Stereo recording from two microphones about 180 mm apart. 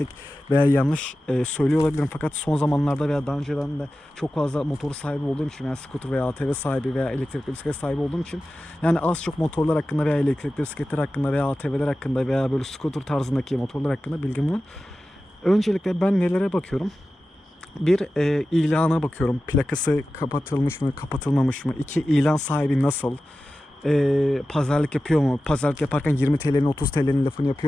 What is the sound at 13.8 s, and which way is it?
Speech, 5° left (ahead or behind).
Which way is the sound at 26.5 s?
25° left (ahead or behind).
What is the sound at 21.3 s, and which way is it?
Speech, 5° left (ahead or behind).